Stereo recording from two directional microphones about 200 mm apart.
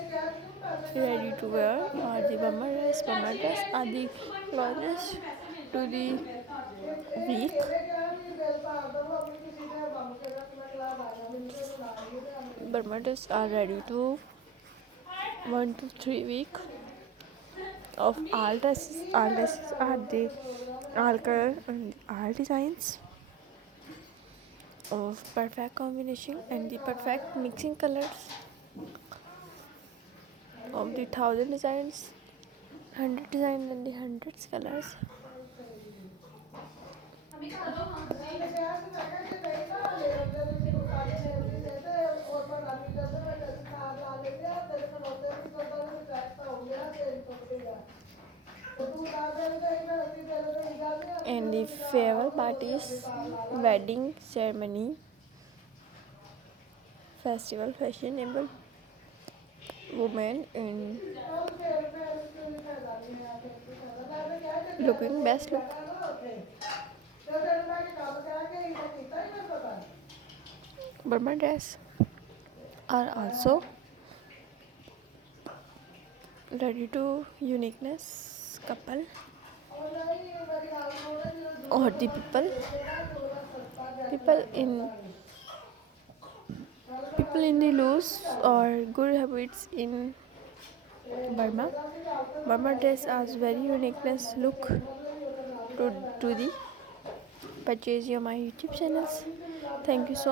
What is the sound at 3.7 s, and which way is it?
A woman's voice, 30° right (ahead or behind).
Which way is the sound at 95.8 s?
40° right (ahead or behind).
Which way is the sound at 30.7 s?
35° right (ahead or behind).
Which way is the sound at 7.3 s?
35° right (ahead or behind).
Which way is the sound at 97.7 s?
40° right (ahead or behind).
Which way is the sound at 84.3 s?
35° right (ahead or behind).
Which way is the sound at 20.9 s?
40° right (ahead or behind).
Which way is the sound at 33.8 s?
20° right (ahead or behind).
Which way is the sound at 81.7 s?
40° right (ahead or behind).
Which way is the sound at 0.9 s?
30° right (ahead or behind).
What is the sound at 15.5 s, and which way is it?
Speech, 30° right (ahead or behind).